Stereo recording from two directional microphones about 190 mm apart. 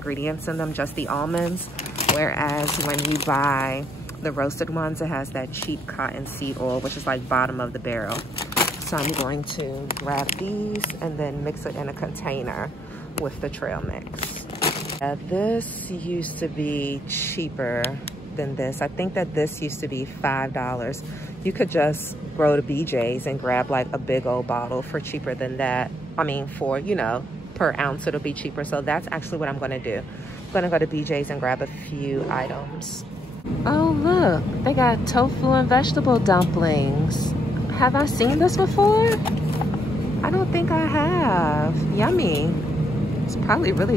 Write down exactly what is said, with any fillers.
ingredients in them, just the almonds. Whereas when you buy the roasted ones, it has that cheap cotton seed oil, which is like bottom of the barrel. So I'm going to grab these and then mix it in a container with the trail mix. Uh, this used to be cheaper than this. I think that this used to be five dollars. You could just go to B J's and grab like a big old bottle for cheaper than that. I mean, for, you know, per ounce, it'll be cheaper. So that's actually what I'm gonna do. I'm gonna go to B J's and grab a few items. Oh, look, they got tofu and vegetable dumplings. Have I seen this before? I don't think I have. Yummy. It's probably really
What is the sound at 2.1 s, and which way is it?
Speech, 15° left (ahead or behind).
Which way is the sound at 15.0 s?
5° left (ahead or behind).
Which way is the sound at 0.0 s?
10° left (ahead or behind).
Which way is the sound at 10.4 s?
10° left (ahead or behind).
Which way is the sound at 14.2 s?
30° left (ahead or behind).